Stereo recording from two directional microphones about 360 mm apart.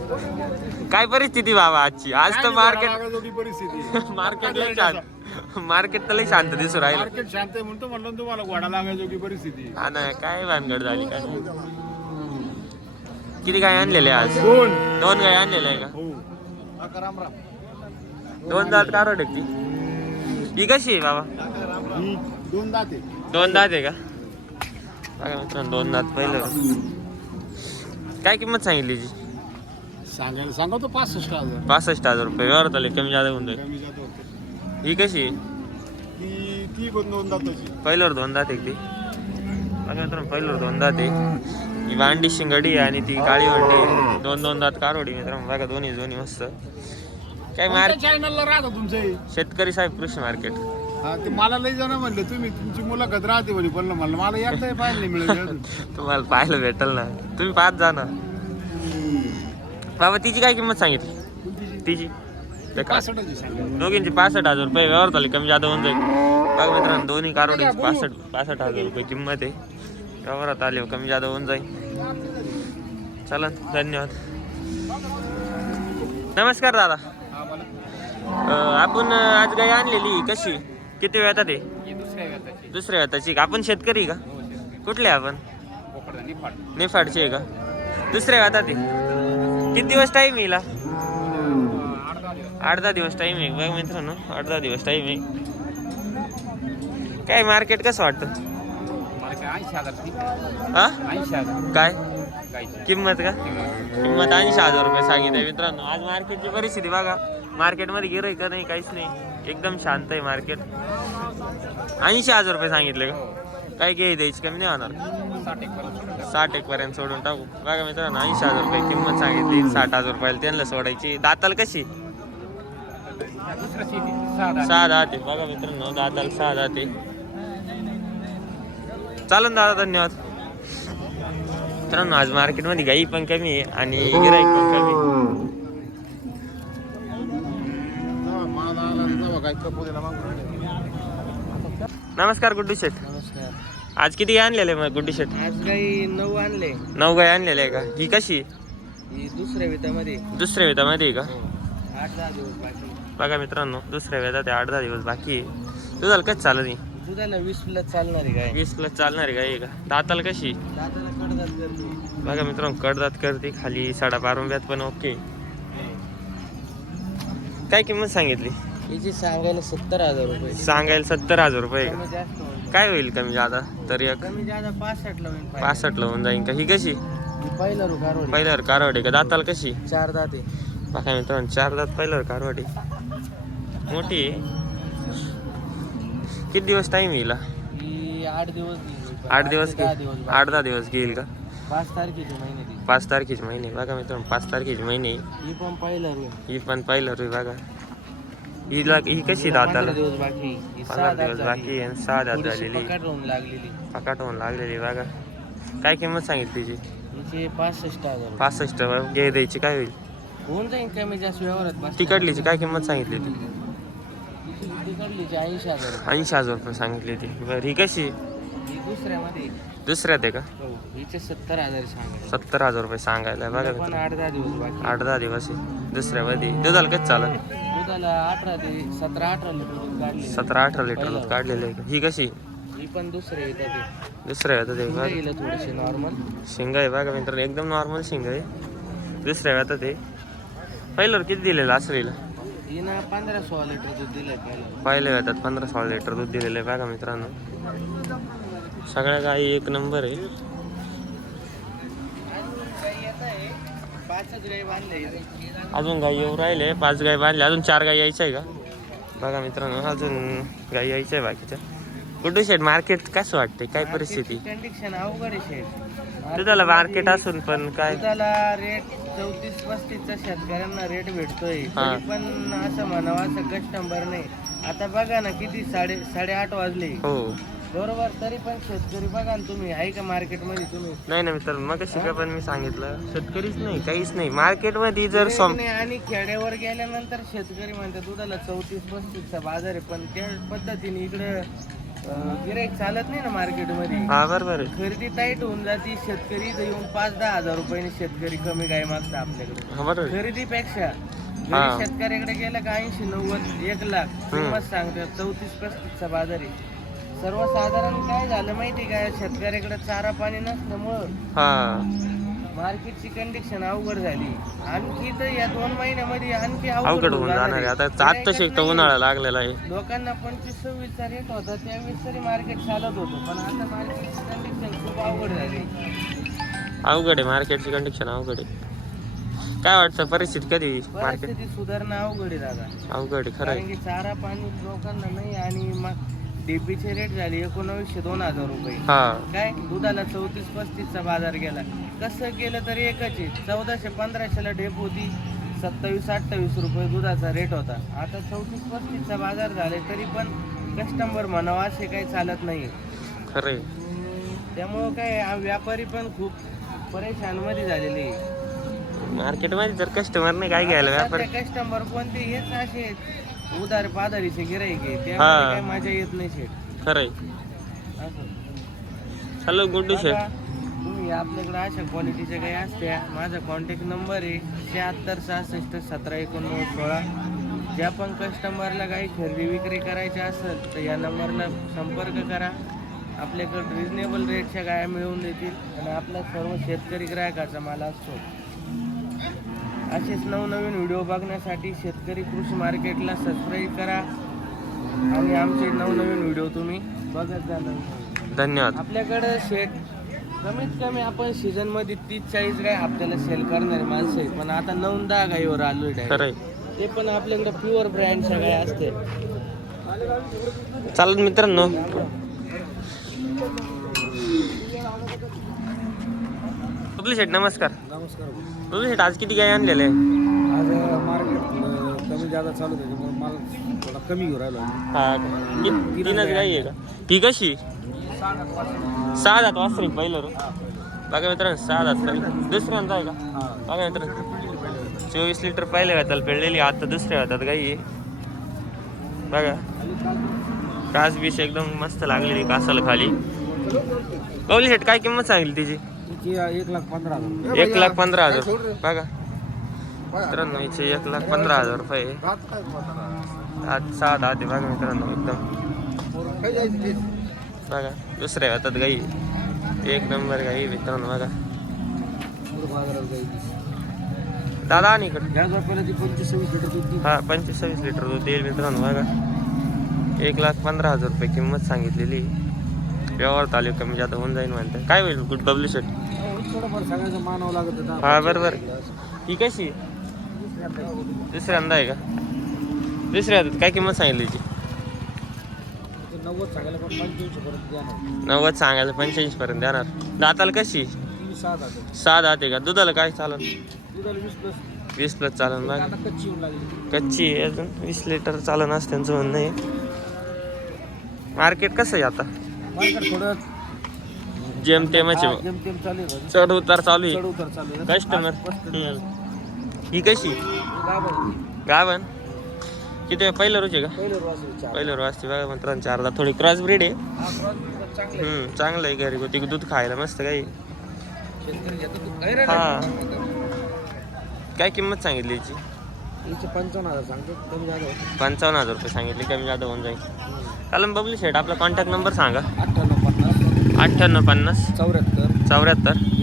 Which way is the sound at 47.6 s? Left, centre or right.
Centre.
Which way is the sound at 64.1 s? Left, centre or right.
Centre.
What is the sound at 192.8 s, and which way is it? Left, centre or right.
Speech, centre.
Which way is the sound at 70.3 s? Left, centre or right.
Centre.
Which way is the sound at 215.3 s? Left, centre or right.
Centre.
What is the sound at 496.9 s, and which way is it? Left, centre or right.
Speech, centre.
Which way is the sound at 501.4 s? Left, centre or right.
Centre.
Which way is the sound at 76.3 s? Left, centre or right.
Centre.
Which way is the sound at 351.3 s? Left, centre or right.
Centre.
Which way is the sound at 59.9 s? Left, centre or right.
Centre.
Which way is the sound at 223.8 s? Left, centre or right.
Right.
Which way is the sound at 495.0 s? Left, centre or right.
Centre.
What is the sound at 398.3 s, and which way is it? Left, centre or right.
Speech, centre.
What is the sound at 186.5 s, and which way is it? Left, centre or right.
Speech, centre.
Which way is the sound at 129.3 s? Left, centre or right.
Centre.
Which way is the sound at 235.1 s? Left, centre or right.
Right.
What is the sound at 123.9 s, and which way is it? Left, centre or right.
Speech, centre.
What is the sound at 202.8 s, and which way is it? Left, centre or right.
A man's voice, right.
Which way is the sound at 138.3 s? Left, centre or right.
Centre.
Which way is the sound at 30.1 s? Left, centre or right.
Centre.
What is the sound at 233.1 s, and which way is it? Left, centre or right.
Speech, right.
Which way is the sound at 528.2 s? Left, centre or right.
Centre.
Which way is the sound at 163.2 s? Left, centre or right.
Centre.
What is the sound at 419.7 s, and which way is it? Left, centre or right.
Speech, centre.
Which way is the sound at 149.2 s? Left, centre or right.
Right.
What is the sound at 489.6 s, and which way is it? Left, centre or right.
Speech, centre.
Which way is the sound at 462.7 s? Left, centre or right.
Right.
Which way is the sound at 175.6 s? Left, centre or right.
Centre.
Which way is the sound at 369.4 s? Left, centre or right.
Centre.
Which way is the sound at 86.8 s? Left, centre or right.
Centre.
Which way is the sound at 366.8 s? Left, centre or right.
Centre.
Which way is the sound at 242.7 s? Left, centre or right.
Right.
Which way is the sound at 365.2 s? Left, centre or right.
Centre.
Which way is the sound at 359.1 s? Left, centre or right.
Centre.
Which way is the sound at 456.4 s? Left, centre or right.
Right.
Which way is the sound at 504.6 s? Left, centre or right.
Centre.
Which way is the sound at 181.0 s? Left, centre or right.
Centre.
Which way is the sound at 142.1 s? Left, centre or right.
Centre.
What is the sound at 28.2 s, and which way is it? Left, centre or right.
Speech, centre.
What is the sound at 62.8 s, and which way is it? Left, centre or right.
A man's voice, centre.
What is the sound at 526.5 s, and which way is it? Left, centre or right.
Speech, centre.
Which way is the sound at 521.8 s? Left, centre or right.
Right.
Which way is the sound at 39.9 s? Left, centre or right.
Centre.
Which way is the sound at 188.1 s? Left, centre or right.
Centre.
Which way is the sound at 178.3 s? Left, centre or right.
Centre.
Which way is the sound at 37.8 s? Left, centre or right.
Centre.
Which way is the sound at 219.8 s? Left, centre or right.
Centre.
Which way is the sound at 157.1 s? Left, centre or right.
Right.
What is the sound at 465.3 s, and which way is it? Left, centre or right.
Speech, right.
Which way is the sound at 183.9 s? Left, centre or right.
Centre.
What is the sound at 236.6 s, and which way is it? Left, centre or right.
Speech, centre.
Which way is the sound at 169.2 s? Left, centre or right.
Centre.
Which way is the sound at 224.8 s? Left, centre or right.
Centre.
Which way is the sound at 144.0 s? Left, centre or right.
Centre.